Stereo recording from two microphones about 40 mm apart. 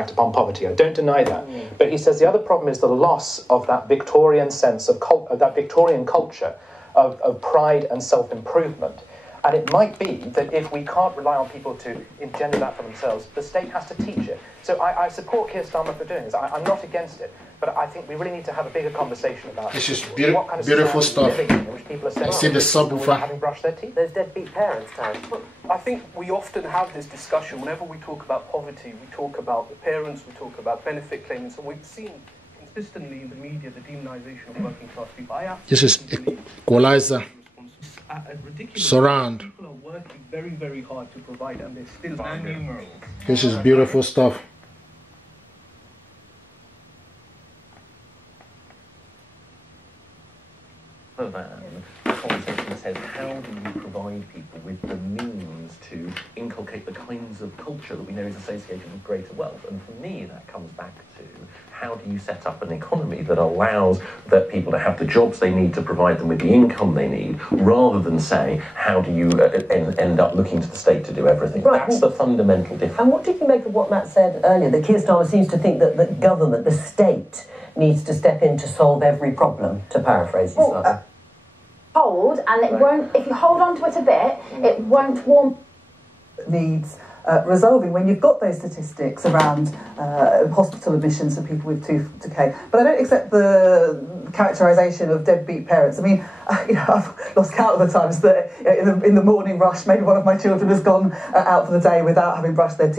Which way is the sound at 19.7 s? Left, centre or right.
Centre.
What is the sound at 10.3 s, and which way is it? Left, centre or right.
Speech, centre.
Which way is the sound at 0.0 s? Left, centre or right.
Centre.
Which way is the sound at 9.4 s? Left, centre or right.
Right.